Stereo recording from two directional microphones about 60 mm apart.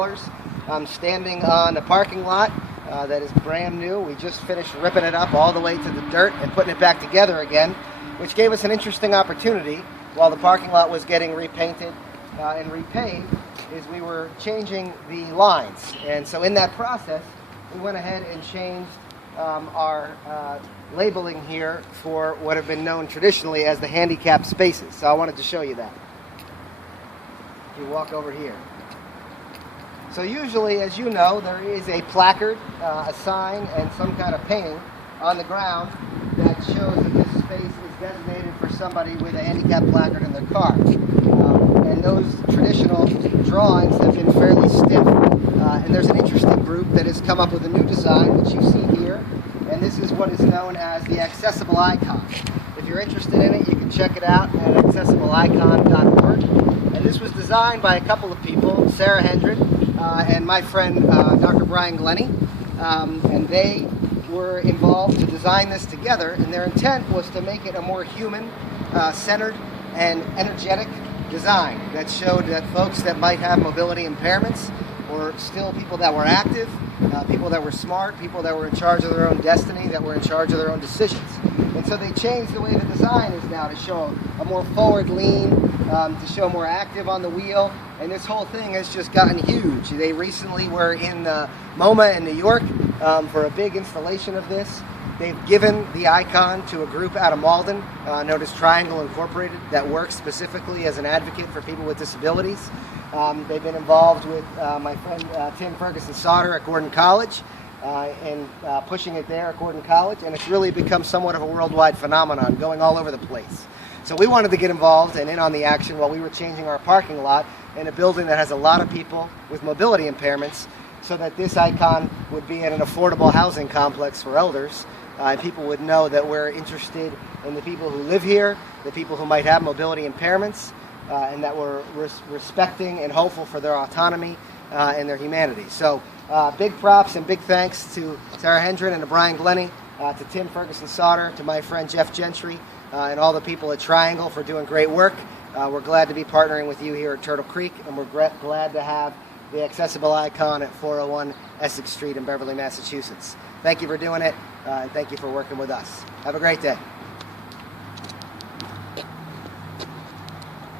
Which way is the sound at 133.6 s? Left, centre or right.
Left.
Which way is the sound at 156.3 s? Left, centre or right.
Left.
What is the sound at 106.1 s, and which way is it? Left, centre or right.
Speech, left.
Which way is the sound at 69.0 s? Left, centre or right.
Left.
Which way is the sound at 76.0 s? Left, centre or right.
Left.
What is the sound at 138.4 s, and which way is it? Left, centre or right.
Speech, left.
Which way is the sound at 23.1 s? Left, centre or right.
Left.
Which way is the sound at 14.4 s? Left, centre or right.
Left.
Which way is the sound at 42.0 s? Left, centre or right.
Left.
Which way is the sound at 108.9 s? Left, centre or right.
Left.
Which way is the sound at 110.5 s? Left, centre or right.
Left.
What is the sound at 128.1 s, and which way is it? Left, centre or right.
Speech, left.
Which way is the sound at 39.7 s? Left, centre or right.
Left.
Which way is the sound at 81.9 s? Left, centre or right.
Left.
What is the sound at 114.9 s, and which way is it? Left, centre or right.
Speech, left.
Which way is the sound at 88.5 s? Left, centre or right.
Left.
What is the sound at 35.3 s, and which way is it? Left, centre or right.
Speech, left.